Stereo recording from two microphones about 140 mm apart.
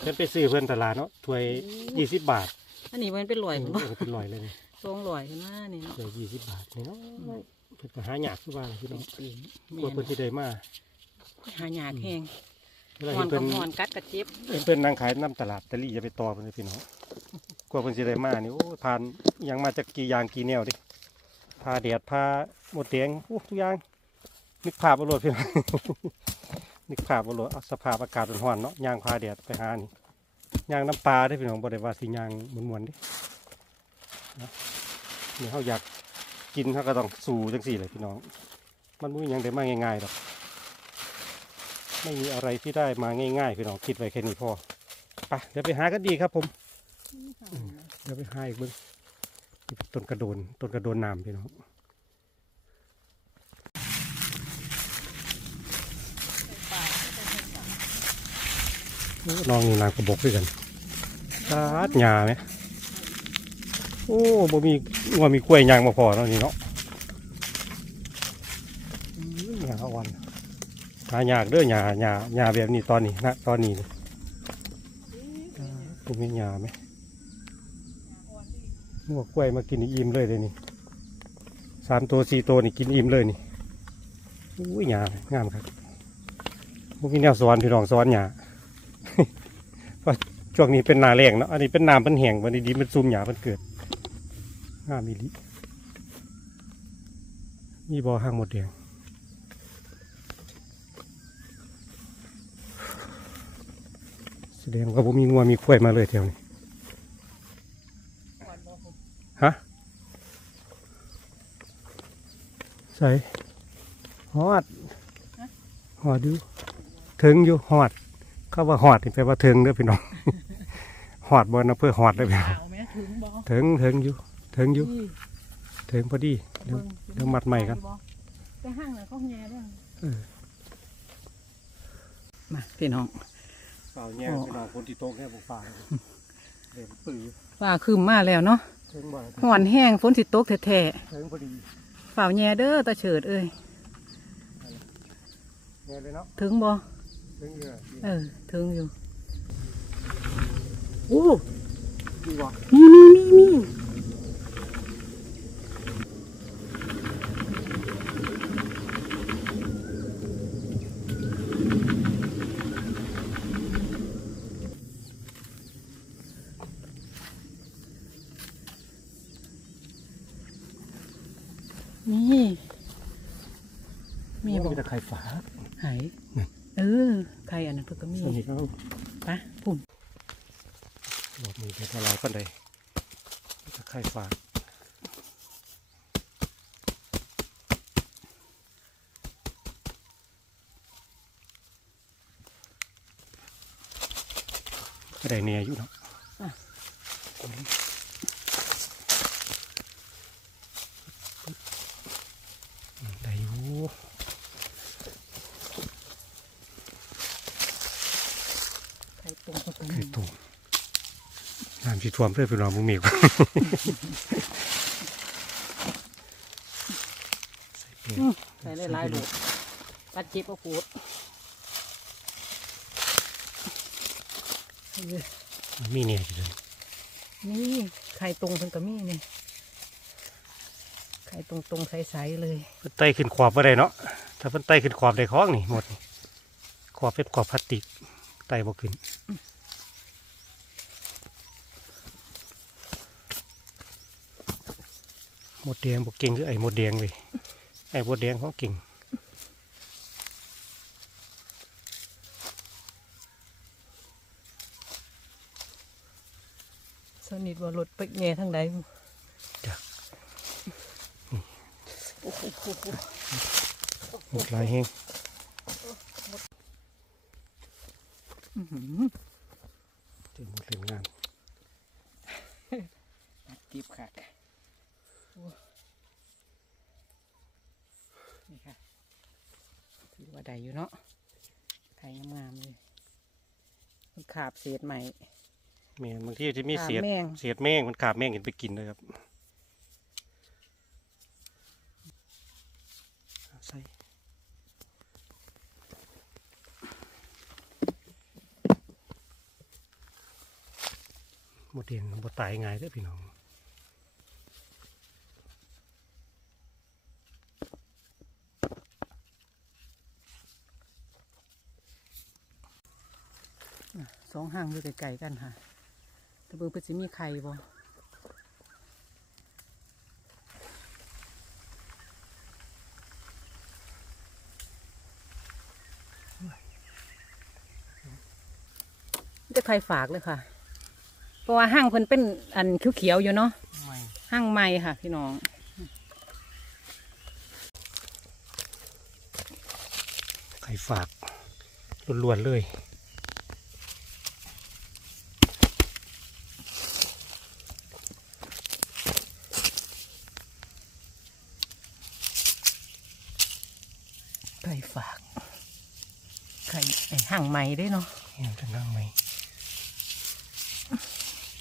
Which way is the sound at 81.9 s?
25° left (ahead or behind).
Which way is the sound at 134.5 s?
20° left (ahead or behind).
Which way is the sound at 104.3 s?
15° left (ahead or behind).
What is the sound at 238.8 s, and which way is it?
Speech, 5° left (ahead or behind).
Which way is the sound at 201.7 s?
45° left (ahead or behind).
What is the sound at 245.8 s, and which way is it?
Speech, centre (ahead or behind).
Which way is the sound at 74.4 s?
20° left (ahead or behind).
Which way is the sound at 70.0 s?
5° left (ahead or behind).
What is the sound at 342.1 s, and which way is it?
Speech, 5° right (ahead or behind).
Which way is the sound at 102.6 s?
15° left (ahead or behind).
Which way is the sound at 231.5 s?
5° right (ahead or behind).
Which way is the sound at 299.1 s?
30° right (ahead or behind).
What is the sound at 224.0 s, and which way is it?
Crumpling, 60° left (ahead or behind).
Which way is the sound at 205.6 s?
Centre (ahead or behind).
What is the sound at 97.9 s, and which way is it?
Speech, 5° left (ahead or behind).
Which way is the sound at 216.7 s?
5° left (ahead or behind).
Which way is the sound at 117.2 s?
20° left (ahead or behind).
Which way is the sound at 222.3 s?
55° left (ahead or behind).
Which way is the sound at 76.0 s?
10° left (ahead or behind).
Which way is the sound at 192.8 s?
5° right (ahead or behind).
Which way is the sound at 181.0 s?
5° left (ahead or behind).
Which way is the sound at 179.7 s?
5° right (ahead or behind).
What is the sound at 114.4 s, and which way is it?
Speech, 25° left (ahead or behind).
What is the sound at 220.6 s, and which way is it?
Speech, 45° left (ahead or behind).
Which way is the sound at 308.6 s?
30° left (ahead or behind).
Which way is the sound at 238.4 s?
Centre (ahead or behind).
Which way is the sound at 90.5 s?
15° left (ahead or behind).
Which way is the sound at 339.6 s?
5° left (ahead or behind).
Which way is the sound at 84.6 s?
15° left (ahead or behind).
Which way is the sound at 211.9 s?
Centre (ahead or behind).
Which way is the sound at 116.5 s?
Centre (ahead or behind).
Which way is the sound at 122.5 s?
90° right.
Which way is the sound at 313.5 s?
10° left (ahead or behind).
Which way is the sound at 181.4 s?
5° right (ahead or behind).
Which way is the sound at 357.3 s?
5° left (ahead or behind).